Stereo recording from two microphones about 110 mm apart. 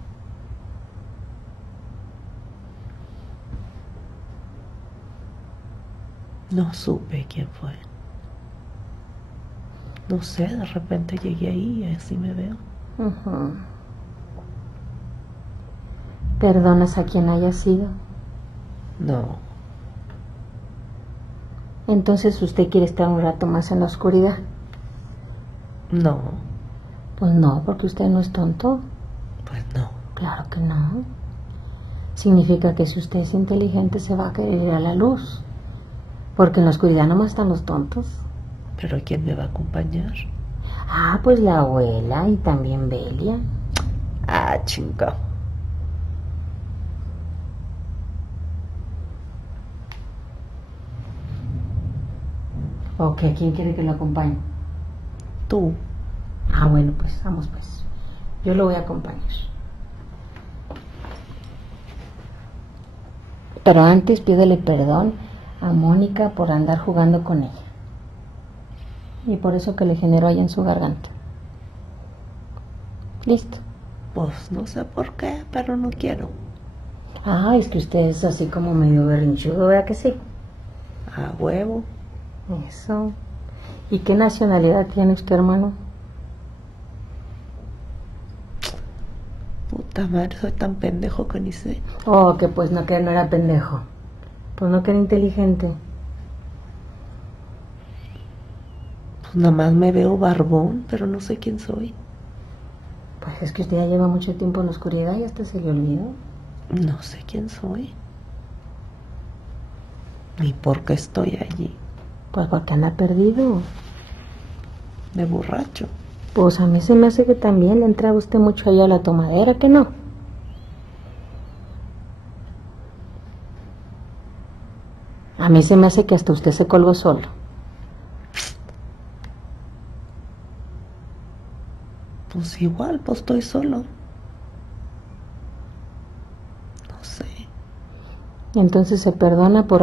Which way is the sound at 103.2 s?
30° right (ahead or behind).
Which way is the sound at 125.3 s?
45° right (ahead or behind).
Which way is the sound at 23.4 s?
30° right (ahead or behind).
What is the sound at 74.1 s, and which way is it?
Speech, centre (ahead or behind).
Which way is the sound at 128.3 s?
Centre (ahead or behind).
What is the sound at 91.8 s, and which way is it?
A woman's voice, 40° right (ahead or behind).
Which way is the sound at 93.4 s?
30° right (ahead or behind).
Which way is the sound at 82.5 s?
30° right (ahead or behind).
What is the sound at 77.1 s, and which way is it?
A woman's voice, 50° right (ahead or behind).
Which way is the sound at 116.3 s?
40° right (ahead or behind).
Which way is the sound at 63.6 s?
50° right (ahead or behind).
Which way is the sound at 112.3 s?
45° right (ahead or behind).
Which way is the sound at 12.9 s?
30° right (ahead or behind).